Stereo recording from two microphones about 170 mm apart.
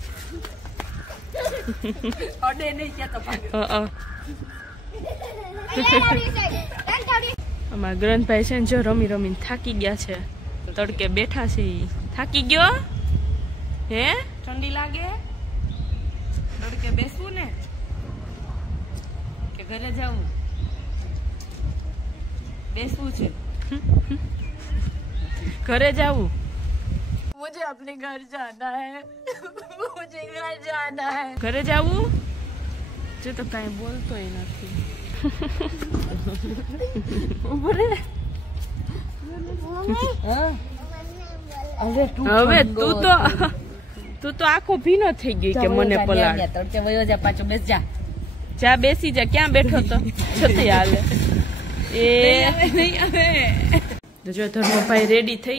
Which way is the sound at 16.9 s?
35° left (ahead or behind).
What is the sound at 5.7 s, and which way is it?
A child's voice, 35° left (ahead or behind).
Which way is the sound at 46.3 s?
55° left (ahead or behind).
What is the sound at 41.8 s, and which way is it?
Speech, 35° left (ahead or behind).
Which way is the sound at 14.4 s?
35° left (ahead or behind).